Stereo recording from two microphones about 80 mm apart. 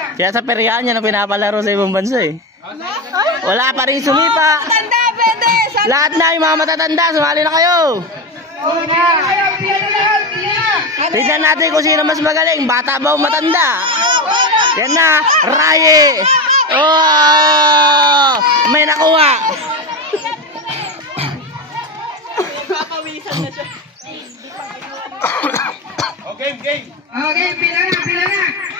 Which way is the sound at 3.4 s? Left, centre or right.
Right.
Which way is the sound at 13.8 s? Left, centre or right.
Right.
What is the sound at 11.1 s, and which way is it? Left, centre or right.
A man's voice, right.